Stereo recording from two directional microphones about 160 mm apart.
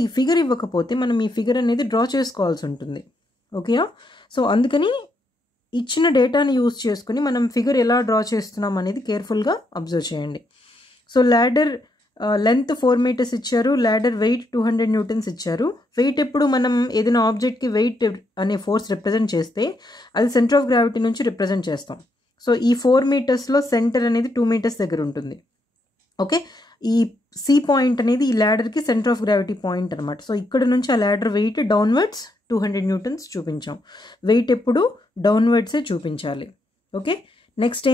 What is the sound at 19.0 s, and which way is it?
Speech, 25° left (ahead or behind).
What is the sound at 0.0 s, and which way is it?
Speech, 25° left (ahead or behind).